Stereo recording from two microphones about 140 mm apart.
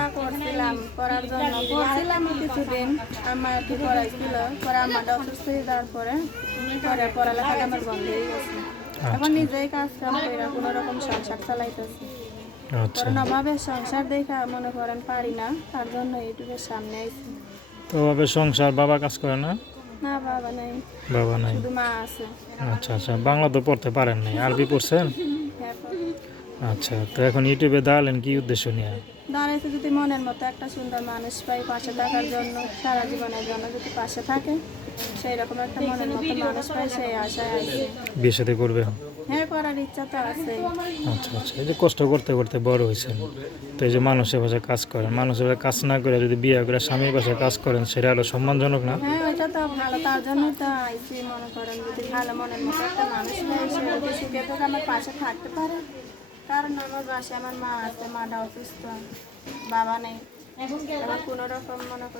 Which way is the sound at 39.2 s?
35° left (ahead or behind).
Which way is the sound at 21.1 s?
25° left (ahead or behind).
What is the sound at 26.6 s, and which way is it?
Speech, 35° left (ahead or behind).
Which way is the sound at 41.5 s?
40° left (ahead or behind).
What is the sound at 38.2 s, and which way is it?
Speech, 30° left (ahead or behind).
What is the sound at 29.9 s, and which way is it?
Speech, 30° left (ahead or behind).